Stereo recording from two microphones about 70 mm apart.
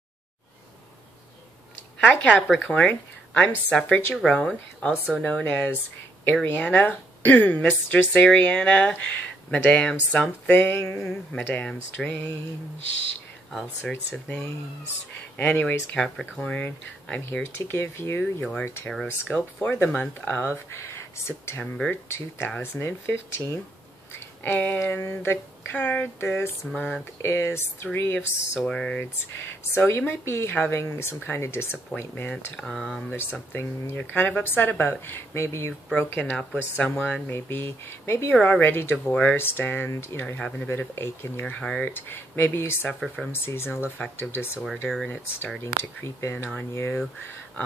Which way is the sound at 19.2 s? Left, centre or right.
Left.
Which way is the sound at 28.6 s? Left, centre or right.
Centre.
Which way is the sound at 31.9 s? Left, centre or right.
Left.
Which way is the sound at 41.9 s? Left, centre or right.
Left.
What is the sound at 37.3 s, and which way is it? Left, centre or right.
Speech, left.